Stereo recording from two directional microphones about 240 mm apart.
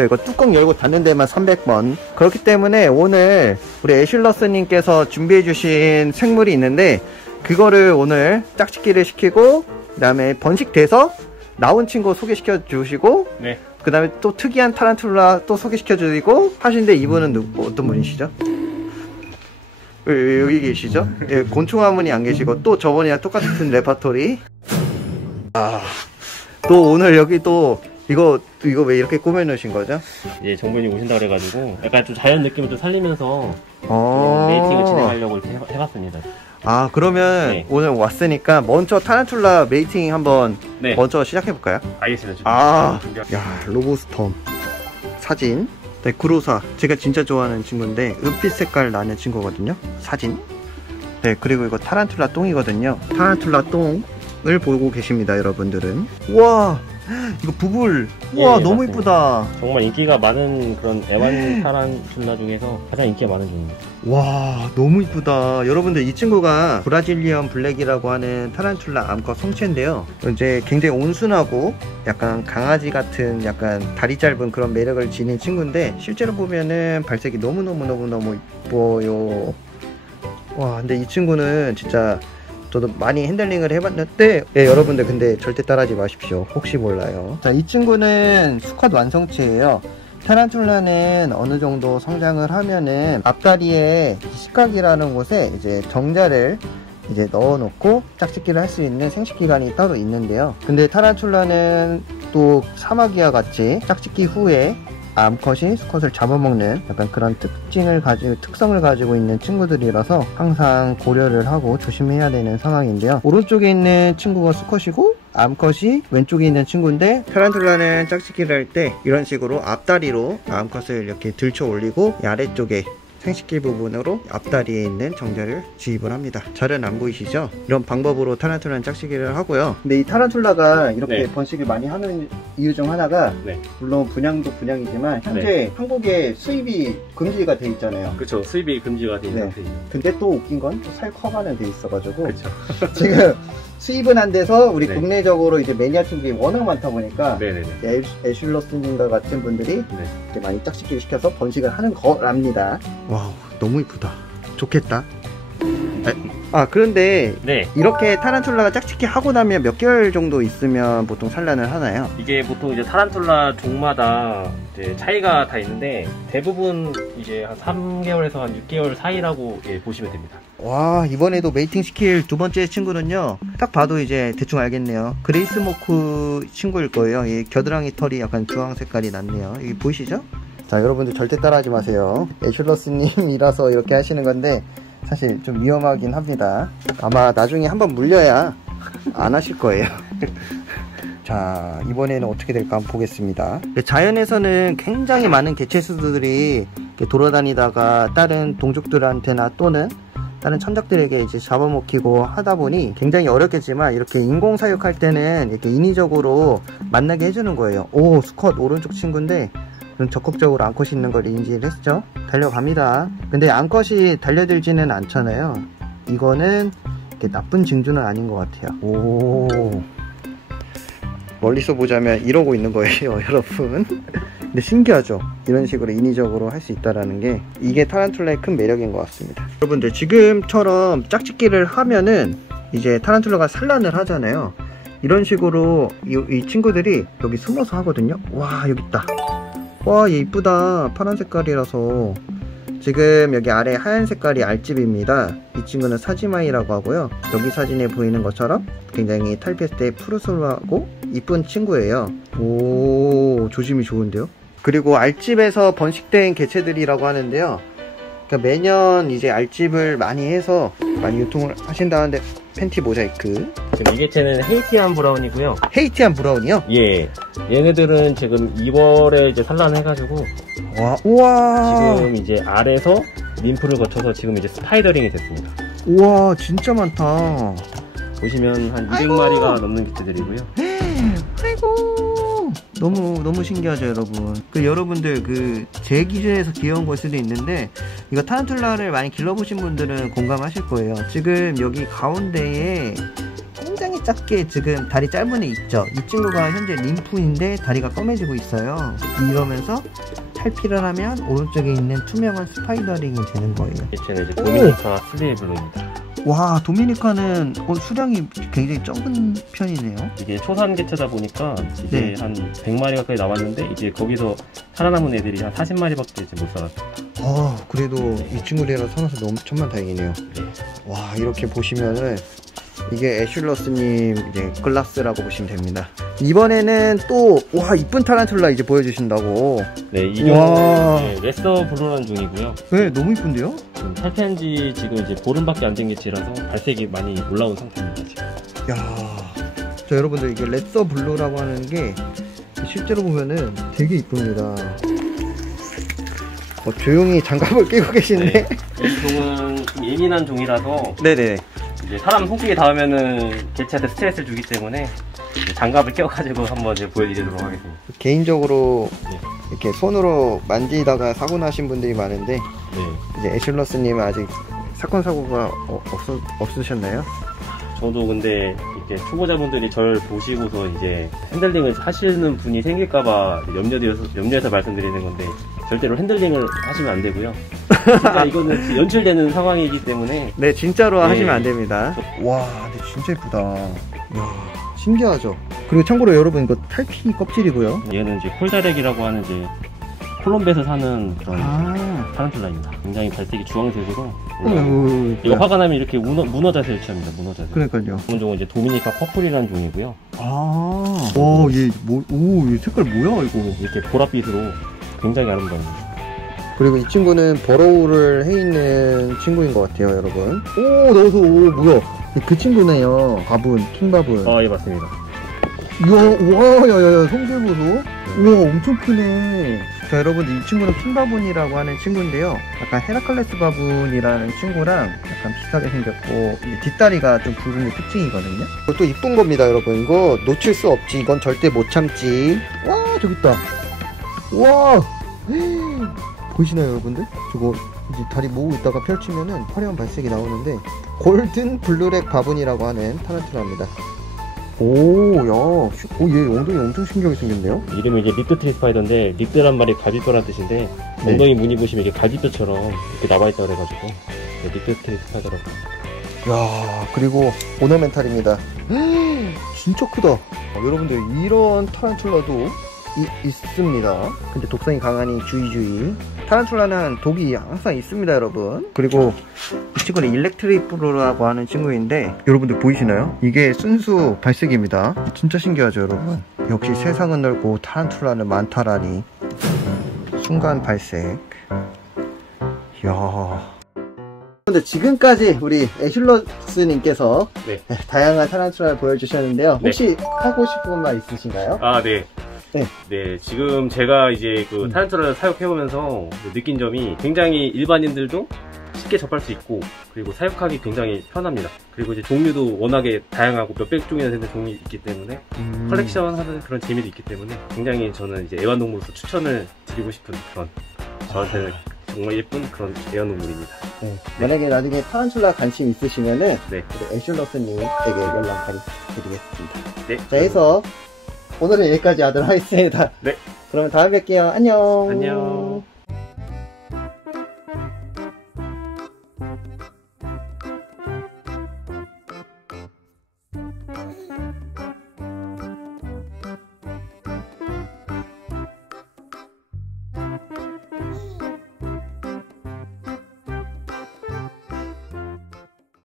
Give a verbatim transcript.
이거 뚜껑 열고 닫는 데만 삼백 번. 그렇기 때문에 오늘 우리 애슐러스님께서 준비해주신 생물이 있는데 그거를 오늘 짝짓기를 시키고 그 다음에 번식돼서 나온 친구 소개시켜 주시고 네. 그 다음에 또 특이한 타란툴라 또 소개시켜 주시고 하시는데 이분은 누구, 어떤 분이시죠? 왜 여기 계시죠? 예, 곤충 한 분이 안 계시고 또 저번이랑 똑같은 레파토리. 아, 또 오늘 여기 또 이거 이거 왜 이렇게 꾸며 놓으신 거죠? 예, 정부님 오신다 그래가지고 약간 좀 자연 느낌을 좀 살리면서 어 메이팅을 진행하려고 이렇게 해봤습니다. 아, 그러면 네. 오늘 왔으니까 먼저 타란툴라 메이팅 한번 네. 먼저 시작해볼까요? 알겠습니다. 아, 야, 로보스톰 사진. 네, 구로사 제가 진짜 좋아하는 친구인데 은빛 색깔 나는 친구거든요. 사진. 네, 그리고 이거 타란툴라 똥이거든요. 타란툴라 똥을 보고 계십니다, 여러분들은. 우와, 이거 부불. 우와, 예, 너무 이쁘다. 정말 인기가 많은 그런 애완 타란툴라 중에서 가장 인기가 많은 종입니다. 와, 너무 이쁘다. 여러분들, 이 친구가 브라질리언 블랙이라고 하는 타란툴라 암컷 성체인데요. 이제 굉장히 온순하고 약간 강아지 같은 약간 다리 짧은 그런 매력을 지닌 친구인데 실제로 보면은 발색이 너무너무너무너무 이뻐요. 와, 근데 이 친구는 진짜 저도 많이 핸들링을 해봤는데 네, 여러분들 근데 절대 따라하지 마십시오. 혹시 몰라요. 자, 이 친구는 수컷 완성체예요. 타란툴라는 어느 정도 성장을 하면은 앞다리에 식각이라는 곳에 이제 정자를 이제 넣어 놓고 짝짓기를 할 수 있는 생식기관이 따로 있는데요. 근데 타란툴라는 또 사마귀와 같이 짝짓기 후에 암컷이 수컷을 잡아먹는 약간 그런 특징을 가지고 특성을 가지고 있는 친구들이라서 항상 고려를 하고 조심해야 되는 상황인데요. 오른쪽에 있는 친구가 수컷이고 암컷이 왼쪽에 있는 친구인데 타란툴라는 짝짓기를 할 때 이런 식으로 앞다리로 암컷을 이렇게 들쳐 올리고 이 아래쪽에 생식기 부분으로 앞다리에 있는 정자를 지입을 합니다. 잘은 안 보이시죠? 이런 방법으로 타란툴라는 짝짓기를 하고요. 근데 이 타란툴라가 이렇게 네. 번식을 많이 하는 이유 중 하나가 네. 물론 분양도 분양이지만 현재 네. 한국에 수입이 금지가 돼 있잖아요. 그렇죠. 수입이 금지가 돼 있는 상태죠. 네. 근데 또 웃긴 건 또 살 커가는 돼 있어가지고 그렇죠. 지금 수입은 안 돼서 우리 네. 국내적으로 이제 매니아 친구들이 워낙 많다 보니까 네네네. 애슐러스님과 같은 분들이 네. 이제 많이 짝짓기를 시켜서 번식을 하는 거랍니다. 와우, 너무 이쁘다. 좋겠다. 아, 그런데 네. 이렇게 타란툴라가 짝짓기 하고 나면 몇 개월 정도 있으면 보통 산란을 하나요? 이게 보통 이제 타란툴라 종마다 이제 차이가 다 있는데 대부분 이제 한 삼 개월에서 한 육 개월 사이라고 예, 보시면 됩니다. 와, 이번에도 메이팅 시킬 두 번째 친구는요, 딱 봐도 이제 대충 알겠네요. 그레이스모크 친구일 거예요. 이 겨드랑이 털이 약간 주황 색깔이 났네요. 여기 보이시죠? 자, 여러분들 절대 따라하지 마세요. 애슐러스님이라서 이렇게 하시는 건데 사실 좀 위험하긴 합니다. 아마 나중에 한번 물려야 안 하실 거예요. 자, 이번에는 어떻게 될까 한번 보겠습니다. 자연에서는 굉장히 많은 개체수들이 돌아다니다가 다른 동족들한테나 또는 다른 천적들에게 이제 잡아먹히고 하다 보니 굉장히 어렵겠지만 이렇게 인공 사육할 때는 이렇게 인위적으로 만나게 해주는 거예요. 오, 수컷 오른쪽 친구인데 적극적으로 암컷이 있는 걸 인지를 했죠. 달려갑니다. 근데 암컷이 달려들지는 않잖아요. 이거는 이렇게 나쁜 징조는 아닌 것 같아요. 오, 멀리서 보자면 이러고 있는 거예요, 여러분. 근데 신기하죠? 이런 식으로 인위적으로 할 수 있다는 게 이게 타란툴라의 큰 매력인 것 같습니다. 여러분들, 지금처럼 짝짓기를 하면은 이제 타란툴라가 산란을 하잖아요. 이런 식으로 이, 이 친구들이 여기 숨어서 하거든요. 와, 여기 있다. 와, 얘 이쁘다. 파란 색깔이라서. 지금 여기 아래 하얀 색깔이 알집입니다. 이 친구는 사지마이라고 하고요. 여기 사진에 보이는 것처럼 굉장히 탈피했을 때 푸르스름하고 이쁜 친구예요. 오, 조짐이 좋은데요? 그리고 알집에서 번식된 개체들이라고 하는데요. 그러니까 매년 이제 알집을 많이 해서 많이 유통을 하신다는데 팬티 모자이크. 지금 이 개체는 헤이티안 브라운이고요. 헤이티안 브라운이요? 예. 얘네들은 지금 이월에 이제 산란해가지고. 와, 우와. 지금 이제 알에서 림프를 거쳐서 지금 이제 스파이더링이 됐습니다. 우와, 진짜 많다. 보시면 한 이백 마리가 넘는 개체들이고요. 아이고, 너무 너무 신기하죠, 여러분. 그 여러분들 그 제 기준에서 귀여운 걸 수도 있는데 이거 타란툴라를 많이 길러보신 분들은 공감하실 거예요. 지금 여기 가운데에 굉장히 작게 지금 다리 짧은 애 있죠. 이 친구가 현재 림프인데 다리가 검해지고 있어요. 이러면서 탈피를 하면 오른쪽에 있는 투명한 스파이더링이 되는 거예요. 얘는 이제 도미니카 슬리브입니다. 와, 도미니카는 어, 수량이 굉장히 적은 편이네요. 이게 초산 개체다 보니까 이제 네. 한 백 마리 가까이 나왔는데 이제 거기서 살아남은 애들이 한 사십 마리밖에 이제 못 살았어요. 아, 그래도 네. 이 친구들이랑 살아서 너무 천만다행이네요. 네. 와, 이렇게 보시면은 이게 애슐러스님 이제 클라스라고 보시면 됩니다. 이번에는 또 와, 이쁜 타란툴라 이제 보여주신다고. 네, 이 경우 네, 레스터 블루라는 종이고요. 네, 너무 이쁜데요? 탈피한지 지금 이제 보름밖에 안 된 개체라서 발색이 많이 올라온 상태입니다 지금. 야, 자 여러분들 이게 레스터 블루라고 하는 게 실제로 보면은 되게 이쁩니다. 어, 조용히 장갑을 끼고 계시네. 네, 이 종은 좀 예민한 종이라서. 네네. 이제 사람 손길에 닿으면은 개체한테 스트레스를 주기 때문에 장갑을 껴가지고 한번 이제 보여드리도록 하겠습니다. 개인적으로 네. 이렇게 손으로 만지다가 사고 나신 분들이 많은데 네. 이제 애슐러스님은 아직 사건 사고가 어, 없, 없으셨나요? 저도 근데 이렇게 초보자분들이 저를 보시고서 이제 핸들링을 하시는 분이 생길까봐 염려되어서, 염려해서 말씀드리는 건데 절대로 핸들링을 하시면 안 되고요. 진짜 이거는 연출되는 상황이기 때문에 네, 진짜로 네. 하시면 안 됩니다. 와, 근데 진짜 예쁘다. 이야, 신기하죠? 그리고 참고로 여러분 이거 탈피 껍질이고요. 얘는 이제 콜다렉이라고 하는 이제 콜롬비아에서 사는 그런 아 타란툴라입니다. 굉장히 발색이 주황색으로 어, 이거 화가 나면 이렇게 문어, 문어 자세를 취합니다. 문어 자세. 그러니까요. 이번 종은 이제 도미니카 퍼플이라는 종이고요. 아, 와, 얘 뭐, 오, 얘 색깔 뭐야 이거? 이렇게 보랏빛으로 굉장히 아름다워요. 그리고 이 친구는 버로우를 해 있는 친구인 것 같아요, 여러분. 오, 나와서 오, 뭐야? 그 친구네요. 바분, 킹바분. 아, 예, 맞습니다. 이야, 와, 야야야, 성질 보소. 네. 우와, 엄청 크네. 자, 여러분들 이 친구는 킹바분이라고 하는 친구인데요. 약간 헤라클레스 바분이라는 친구랑 약간 비슷하게 생겼고 뒷다리가 좀 굵은 게 특징이거든요. 또 이쁜 겁니다, 여러분. 이거 놓칠 수 없지. 이건 절대 못 참지. 와, 저기 있다. 와, 보이시나요, 여러분들? 저거 이제 다리 모으고 있다가 펼치면은 화려한 발색이 나오는데 골든 블루렉 바분이라고 하는 타란툴라입니다. 오, 야, 오, 얘 엉덩이 엄청 신기하게 생겼네요. 이름이 이제 리프트리 스파이더인데, 리프트란 말이 갈비뼈란 뜻인데, 네. 엉덩이 무늬 보시면 이게 갈비뼈처럼 이렇게 나와있다 그래가지고, 네, 리프트리 스파이더라고. 야, 그리고 오너멘탈입니다. 진짜 크다. 어, 여러분들 이런 타란툴라도 이, 있습니다. 근데 독성이 강하니 주의주의. 타란툴라는 독이 항상 있습니다, 여러분. 그리고 이 친구는 일렉트리프로라고 하는 친구인데 여러분들 보이시나요? 이게 순수 발색입니다. 진짜 신기하죠, 여러분. 역시 세상은 넓고 타란툴라는 많다라니. 순간 발색. 이야. 근데 지금까지 우리 애슐러스님께서 네. 다양한 타란툴라를 보여주셨는데요. 혹시 네. 하고 싶은 말 있으신가요? 아, 네. 네. 네, 지금 제가 이제 그 음. 타란툴라를 사육해보면서 느낀 점이 굉장히 일반인들도 쉽게 접할 수 있고, 그리고 사육하기 굉장히 편합니다. 그리고 이제 종류도 워낙에 다양하고 몇백 종이나 되는 종이 있기 때문에 음. 컬렉션 하는 그런 재미도 있기 때문에 굉장히 저는 이제 애완동물로서 추천을 드리고 싶은 그런, 저한테는 정말 예쁜 그런 애완동물입니다. 네. 네. 만약에 나중에 타란툴라 관심 있으시면은 네. 애슐러스님에게 연락 드리겠습니다. 네. 자, 해서 오늘은 여기까지 하도록 하겠습니다. 네. 그러면 다음에 뵐게요. 안녕. 안녕.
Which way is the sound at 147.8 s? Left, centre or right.
Centre.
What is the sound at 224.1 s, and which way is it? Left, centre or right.
Speech, centre.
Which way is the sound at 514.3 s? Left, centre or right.
Left.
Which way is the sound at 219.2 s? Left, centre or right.
Centre.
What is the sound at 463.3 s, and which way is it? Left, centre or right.
Speech, centre.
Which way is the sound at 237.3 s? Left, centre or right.
Centre.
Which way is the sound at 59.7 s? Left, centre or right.
Centre.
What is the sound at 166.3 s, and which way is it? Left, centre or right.
Speech, centre.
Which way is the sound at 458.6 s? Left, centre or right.
Centre.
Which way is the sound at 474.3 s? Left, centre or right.
Centre.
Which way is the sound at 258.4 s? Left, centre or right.
Centre.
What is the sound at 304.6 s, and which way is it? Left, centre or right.
Speech, centre.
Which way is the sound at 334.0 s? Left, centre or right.
Centre.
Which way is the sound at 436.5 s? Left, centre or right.
Centre.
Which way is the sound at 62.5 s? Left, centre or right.
Right.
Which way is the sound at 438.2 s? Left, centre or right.
Centre.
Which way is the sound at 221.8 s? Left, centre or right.
Centre.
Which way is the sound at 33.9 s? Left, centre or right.
Centre.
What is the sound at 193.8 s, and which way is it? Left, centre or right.
Speech, centre.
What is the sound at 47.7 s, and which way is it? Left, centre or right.
Speech, centre.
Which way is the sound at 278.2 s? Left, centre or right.
Centre.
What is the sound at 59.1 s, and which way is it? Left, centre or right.
Speech, centre.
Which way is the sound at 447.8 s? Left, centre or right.
Left.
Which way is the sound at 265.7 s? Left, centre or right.
Centre.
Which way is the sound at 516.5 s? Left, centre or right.
Centre.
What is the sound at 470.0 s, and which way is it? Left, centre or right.
Speech, centre.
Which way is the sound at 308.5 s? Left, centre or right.
Centre.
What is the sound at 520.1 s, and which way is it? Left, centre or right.
Speech, left.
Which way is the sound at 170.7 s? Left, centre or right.
Centre.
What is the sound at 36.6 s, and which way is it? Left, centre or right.
Speech, centre.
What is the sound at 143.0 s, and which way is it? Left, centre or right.
Speech, centre.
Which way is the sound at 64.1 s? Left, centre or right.
Centre.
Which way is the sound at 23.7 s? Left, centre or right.
Centre.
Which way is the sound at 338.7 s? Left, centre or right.
Centre.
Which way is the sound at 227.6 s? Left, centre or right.
Centre.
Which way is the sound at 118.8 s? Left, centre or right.
Centre.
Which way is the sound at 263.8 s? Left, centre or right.
Centre.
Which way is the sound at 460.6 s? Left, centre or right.
Left.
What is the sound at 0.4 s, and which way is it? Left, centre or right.
Speech, right.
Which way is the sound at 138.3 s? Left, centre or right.
Centre.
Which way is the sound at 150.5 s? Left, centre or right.
Centre.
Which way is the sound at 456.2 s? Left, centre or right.
Centre.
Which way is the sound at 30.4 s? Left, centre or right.
Right.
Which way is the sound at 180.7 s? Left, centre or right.
Centre.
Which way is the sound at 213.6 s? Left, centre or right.
Centre.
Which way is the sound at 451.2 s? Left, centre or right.
Left.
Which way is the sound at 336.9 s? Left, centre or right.
Centre.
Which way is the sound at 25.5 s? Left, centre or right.
Centre.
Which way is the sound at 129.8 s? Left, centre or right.
Centre.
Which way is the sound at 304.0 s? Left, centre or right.
Centre.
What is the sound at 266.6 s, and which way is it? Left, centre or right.
Speech, centre.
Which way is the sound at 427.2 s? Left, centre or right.
Centre.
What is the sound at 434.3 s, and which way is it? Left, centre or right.
Speech, right.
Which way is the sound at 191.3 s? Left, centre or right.
Centre.